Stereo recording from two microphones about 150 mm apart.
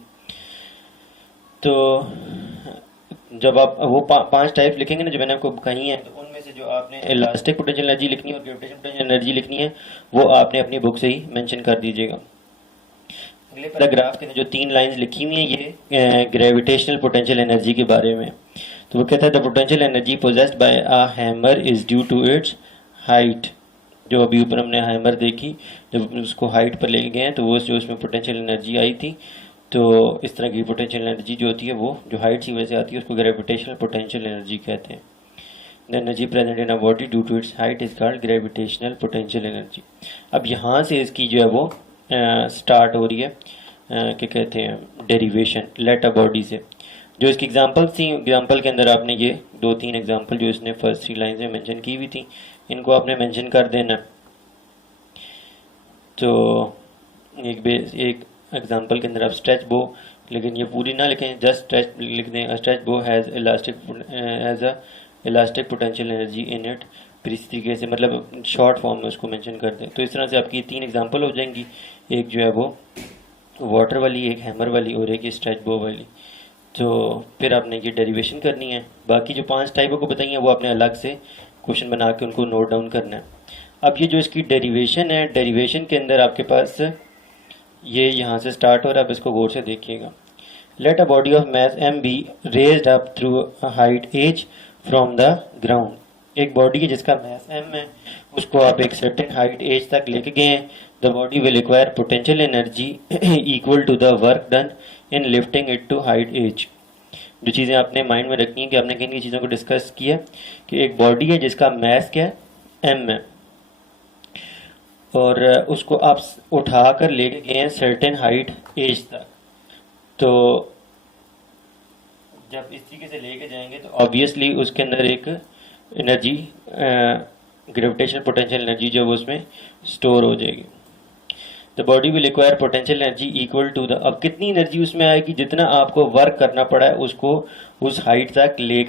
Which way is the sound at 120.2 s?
50° left (ahead or behind).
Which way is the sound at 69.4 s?
50° left (ahead or behind).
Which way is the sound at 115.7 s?
50° left (ahead or behind).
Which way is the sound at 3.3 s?
55° left (ahead or behind).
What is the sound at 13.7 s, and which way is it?
A man's voice, 50° left (ahead or behind).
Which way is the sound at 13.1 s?
55° left (ahead or behind).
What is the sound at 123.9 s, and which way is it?
Speech, 50° left (ahead or behind).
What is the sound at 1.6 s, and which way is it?
A man's voice, 50° left (ahead or behind).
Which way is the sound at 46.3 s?
55° left (ahead or behind).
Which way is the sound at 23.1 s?
55° left (ahead or behind).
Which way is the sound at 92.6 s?
50° left (ahead or behind).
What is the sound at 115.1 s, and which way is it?
Speech, 50° left (ahead or behind).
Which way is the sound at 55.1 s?
55° left (ahead or behind).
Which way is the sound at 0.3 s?
55° left (ahead or behind).